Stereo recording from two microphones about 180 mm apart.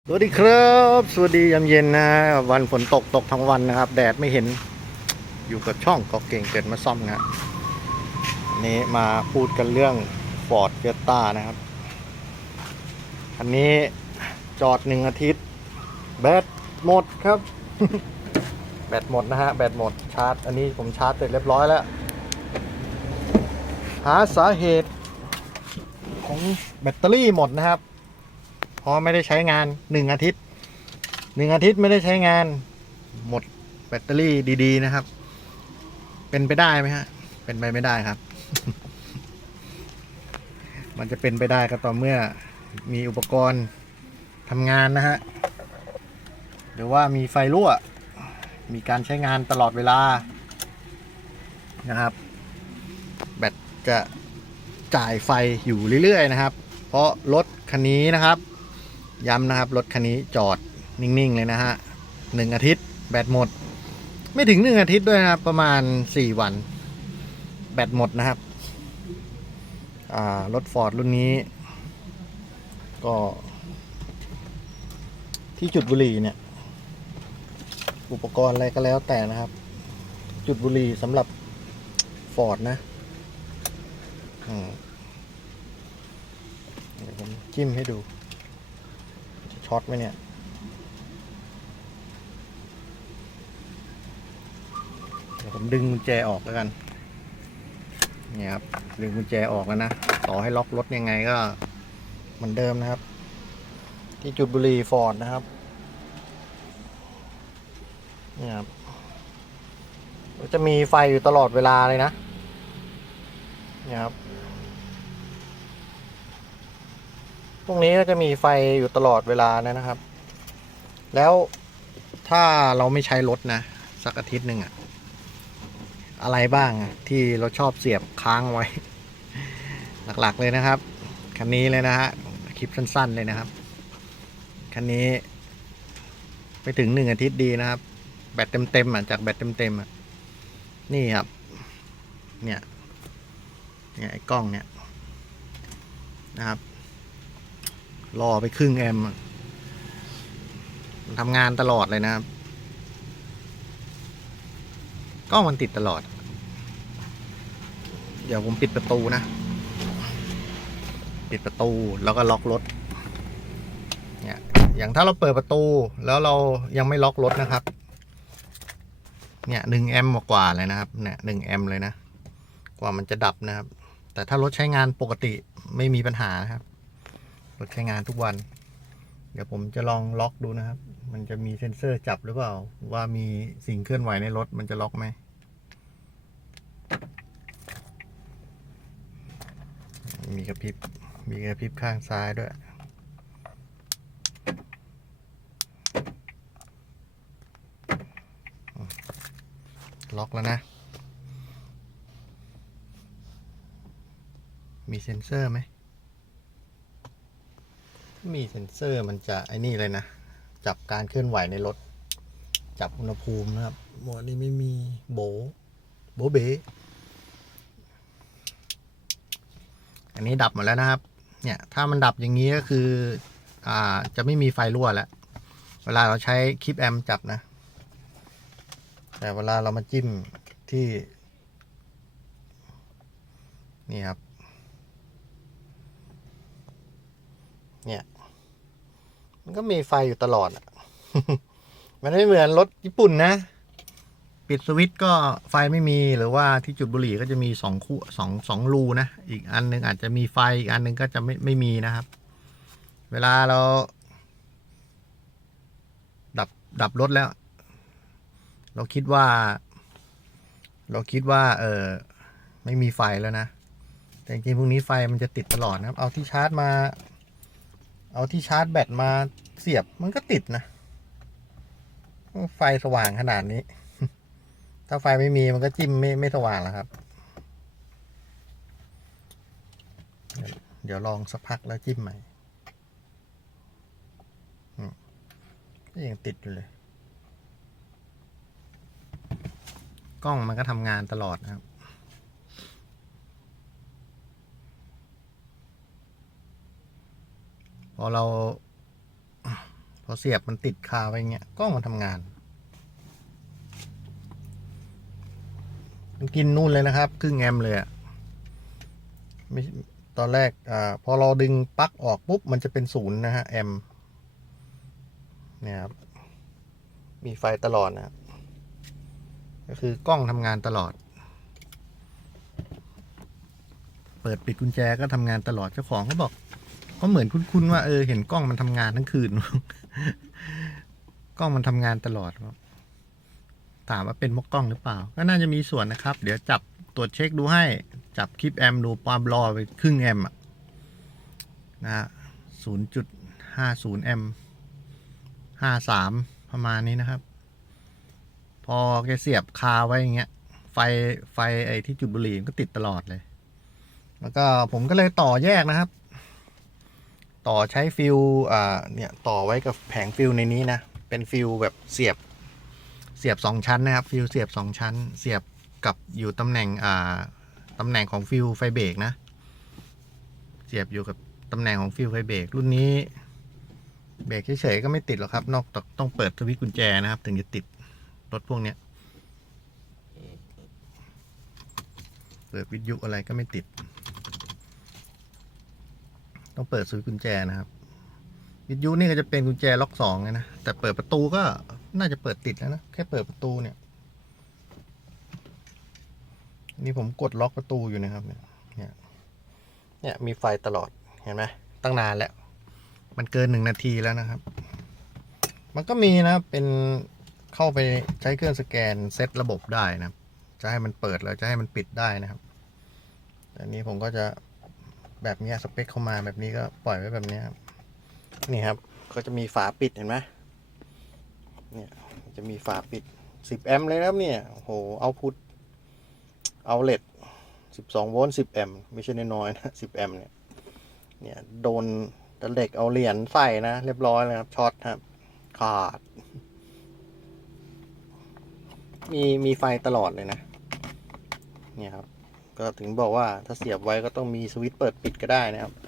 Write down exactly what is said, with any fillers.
สวัสดีครับสวัสดียามเย็นนะวันฝนตกตกทั้งวันนะครับแดดไม่เห็นอยู่กับช่องก็เก่งเกิดมาซ่อมนะอันนี้มาพูดกันเรื่อง Ford Fiesta นะครับอันนี้จอดหนึ่งอาทิตย์แบตหมดครับ แบตหมดนะฮะแบตหมดชาร์จอันนี้ผมชาร์จเสร็จเรียบร้อยแล้วหาสาเหตุของแบตเตอรี่หมดนะครับเพราะไม่ได้ใช้งานหนึ่งอาทิตย์หนึ่งอาทิตย์ไม่ได้ใช้งานหมดแบตเตอรี่ดีๆนะครับเป็นไปได้ไหมฮะเป็นไปไม่ได้ครับ มันจะเป็นไปได้ก็ต่อเมื่อมีอุปกรณ์ทำงานนะฮะหรือว่ามีไฟรั่วมีการใช้งานตลอดเวลานะครับแบตจะจ่ายไฟอยู่เรื่อยๆนะครับเพราะรถคันนี้นะครับย้ำนะครับรถคันนี้จอดนิ่งๆเลยนะฮะหนึ่งอาทิตย์แบตหมดไม่ถึงหนึ่งอาทิตย์ด้วยนะครับประมาณสี่วันแบตหมดนะครับอ่ารถ Ford รุ่นนี้ก็ที่จุดบุหรี่เนี่ยอุปกรณ์อะไรก็แล้วแต่นะครับจุดบุหรี่สำหรับ Ford นะอืมเดี๋ยวผมจิ้มให้ดูช็อตไหมเนี่ยเดี๋ยวผมดึงกุญแจออกแล้วกันเนี่ยครับดึงกุญแจออกแล้วนะต่อให้ล็อกรถยังไงก็เหมือนเดิมนะครับที่จุดบุหรี่ Ford นะครับเนี่ยครับจะมีไฟอยู่ตลอดเวลาเลยนะเนี่ยครับพวกนี้ก็จะมีไฟอยู่ตลอดเวลานะครับแล้วถ้าเราไม่ใช้รถนะสักอาทิตย์หนึ่งอะอะไรบ้างอะที่เราชอบเสียบค้างไว้ หลักๆเลยนะครับคันนี้เลยนะฮะคลิปสั้นๆเลยนะครับคันนี้ไปถึงหนึ่งอาทิตย์ดีนะครับแบตเต็มๆอ่ะจากแบตเต็มๆอ่ะนี่ครับเนี่ยเนี่ยไอ้กล้องเนี่ยนะครับรอไปครึ่งแอมป์มันทำงานตลอดเลยนะครับกล้องมันติดตลอดเดี๋ยวผมปิดประตูนะปิดประตูแล้วก็ล็อกรถเนี่ยอย่างถ้าเราเปิดประตูแล้วเรายังไม่ล็อกรถนะครับเนี่ยหนึ่งแอมป์กว่าเลยนะครับเนี่ยหนึ่งแอมป์เลยนะกว่ามันจะดับนะครับแต่ถ้ารถใช้งานปกติไม่มีปัญหาครับรถใช้งานทุกวันเดี๋ยวผมจะลองล็อกดูนะครับมันจะมีเซ็นเซอร์จับหรือเปล่าว่ามีสิ่งเคลื่อนไหวในรถมันจะล็อกไหมมีกระพริบมีกระพริบข้างซ้ายด้วยล็อกแล้วนะมีเซ็นเซอร์ไหมมีเซ็นเซอร์มันจะไอ้นี่เลยนะจับการเคลื่อนไหวในรถจับอุณหภูมินะครับหมวดนี้ไม่มีโบโบเบอันนี้ดับหมดแล้วนะครับเนี่ยถ้ามันดับอย่างนี้ก็คืออ่าจะไม่มีไฟรั่วแล้วเวลาเราใช้คลิปแอมจับนะแต่เวลาเรามาจิ้มที่นี่ครับเนี่ย มันก็มีไฟอยู่ตลอดอ่ะ มันไม่เหมือนรถญี่ปุ่นนะปิดสวิตช์ก็ไฟไม่มีหรือว่าที่จุดบุหรี่ก็จะมีสองคู่สองสองรูนะอีกอันนึงอาจจะมีไฟอีกอันนึงก็จะไม่ไม่มีนะครับเวลาเราดับดับรถแล้วเราคิดว่าเราคิดว่าเออไม่มีไฟแล้วนะแต่จริงๆพวกนี้ไฟมันจะติดตลอดนะครับเอาที่ชาร์จมาเอาที่ชาร์จแบตมาเสียบมันก็ติดนะไฟสว่างขนาดนี้ถ้าไฟไม่มีมันก็จิ้มไม่ไม่สว่างแล้วครับเดี๋ยวลองสักพักแล้วจิ้มใหม่ยังติดอยู่เลยกล้องมันก็ทำงานตลอดนะครับพอเราพอเสียบมันติดคาไปเงี้ยกล้องมันทำงานมันกินนู่นเลยนะครับครึ่งแอมป์เลยอะไม่ตอนแรกอ่าพอเราดึงปลั๊กออกปุ๊บมันจะเป็นศูนย์นะฮะแอมป์เนี่ยครับมีไฟตลอดนะก็คือกล้องทำงานตลอดเปิดปิดกุญแจก็ทำงานตลอดเจ้าของเขาบอกเขาเหมือนคุ้นๆว่าเออเห็นกล้องมันทำงานทั้งคืน กล้องมันทำงานตลอดถามว่าเป็นเพราะกล้องหรือเปล่าก็น่าจะมีส่วนนะครับเดี๋ยวจับตรวจเช็คดูให้จับคลิปแอมดูความรอไปครึ่งแอมป์นะศูนย์จุดห้าศูนย์แอมป์ห้าสามประมาณนี้นะครับพอแกเสียบคาไว้อย่างเงี้ยไฟไฟไอ้ที่จุดบุหรี่ก็ติดตลอดเลยแล้วก็ผมก็เลยต่อแยกนะครับต่อใช้ฟิวอ่าเนี่ยต่อไว้กับแผงฟิวในนี้นะเป็นฟิวแบบเสียบเสียบสองชั้นนะครับฟิวเสียบสองชั้นเสียบกับอยู่ตำแหน่งอ่าตำแหน่งของฟิวไฟเบรกนะเสียบอยู่กับตำแหน่งของฟิวไฟเบรกรุ่นนี้เบรกเฉยๆก็ไม่ติดหรอกครับนอกจากต้องเปิดสวิตช์กุญแจนะครับถึงจะติดรถพวกนี้เปิดวิทยุอะไรก็ไม่ติดต้องเปิดสวิตช์กุญแจนะครับวิทยุนี่ก็จะเป็นกุญแจล็อกสองนะแต่เปิดประตูก็น่าจะเปิดติดแล้วนะแค่เปิดประตูเนี่ยนี่ผมกดล็อกประตูอยู่นะครับเนี่ยเนี่ยมีไฟตลอดเห็นไหมตั้งนานแล้วมันเกินหนึ่งนาทีแล้วนะครับมันก็มีนะเป็นเข้าไปใช้เครื่องสแกนเซตระบบได้นะจะให้มันเปิดแล้วจะให้มันปิดได้นะครับแต่นี้ผมก็จะแบบนี้สเปคเข้ามาแบบนี้ก็ปล่อยไว้แบบนี้ครับนี่ครับก็จะมีฝาปิดเห็นไหมเนี่ยจะมีฝาปิดสิบแอมป์เลยนะครับเนี่ยโอ้โหเอาพุทเอาเลดสิบสองโวลต์สิบแอมป์ไม่ใช่น้อยๆนะสิบแอมป์เนี่ยเนี่ยโดนตะเหล็กเอาเหรียญใส่นะเรียบร้อยเลยครับช็อตครับขาดมีมีไฟตลอดเลยนะเนี่ยครับก็ถึงบอกว่าถ้าเสียบไว้ก็ต้องมีสวิตช์เปิดปิดก็ได้นะครับ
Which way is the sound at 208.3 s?
35° left (ahead or behind).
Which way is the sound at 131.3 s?
5° right (ahead or behind).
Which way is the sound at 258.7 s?
10° left (ahead or behind).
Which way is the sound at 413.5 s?
25° left (ahead or behind).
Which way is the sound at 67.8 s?
5° left (ahead or behind).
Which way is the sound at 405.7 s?
25° left (ahead or behind).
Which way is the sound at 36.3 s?
Centre (ahead or behind).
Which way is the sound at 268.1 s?
20° left (ahead or behind).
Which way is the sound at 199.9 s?
Centre (ahead or behind).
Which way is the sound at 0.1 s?
Centre (ahead or behind).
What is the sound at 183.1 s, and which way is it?
Speech, 10° right (ahead or behind).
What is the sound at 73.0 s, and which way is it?
Speech, 25° left (ahead or behind).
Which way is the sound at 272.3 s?
10° left (ahead or behind).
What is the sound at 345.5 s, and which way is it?
Speech, 5° left (ahead or behind).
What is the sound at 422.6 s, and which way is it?
Speech, 5° right (ahead or behind).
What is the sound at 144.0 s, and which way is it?
Speech, centre (ahead or behind).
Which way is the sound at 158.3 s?
Centre (ahead or behind).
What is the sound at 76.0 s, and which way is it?
Speech, 25° left (ahead or behind).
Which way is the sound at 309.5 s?
Centre (ahead or behind).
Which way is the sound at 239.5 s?
Centre (ahead or behind).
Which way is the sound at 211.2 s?
25° left (ahead or behind).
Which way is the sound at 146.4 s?
5° left (ahead or behind).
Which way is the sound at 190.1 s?
10° right (ahead or behind).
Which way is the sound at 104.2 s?
5° left (ahead or behind).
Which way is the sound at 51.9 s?
10° right (ahead or behind).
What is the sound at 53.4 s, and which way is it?
Speech, 10° left (ahead or behind).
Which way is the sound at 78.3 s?
25° left (ahead or behind).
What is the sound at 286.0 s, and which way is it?
Speech, 15° left (ahead or behind).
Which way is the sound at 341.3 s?
10° left (ahead or behind).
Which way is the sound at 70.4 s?
10° left (ahead or behind).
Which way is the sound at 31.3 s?
10° left (ahead or behind).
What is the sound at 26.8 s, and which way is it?
Speech, 35° right (ahead or behind).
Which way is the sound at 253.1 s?
10° left (ahead or behind).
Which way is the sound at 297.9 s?
10° left (ahead or behind).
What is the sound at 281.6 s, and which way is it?
Speech, 15° left (ahead or behind).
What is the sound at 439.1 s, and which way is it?
Speech, 10° left (ahead or behind).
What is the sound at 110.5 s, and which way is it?
Speech, 5° left (ahead or behind).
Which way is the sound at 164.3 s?
Centre (ahead or behind).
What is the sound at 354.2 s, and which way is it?
Speech, 20° left (ahead or behind).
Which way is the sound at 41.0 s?
10° right (ahead or behind).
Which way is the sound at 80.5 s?
30° left (ahead or behind).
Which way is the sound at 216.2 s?
25° left (ahead or behind).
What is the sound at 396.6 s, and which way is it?
Speech, 20° left (ahead or behind).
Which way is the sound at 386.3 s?
15° left (ahead or behind).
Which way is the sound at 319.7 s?
5° left (ahead or behind).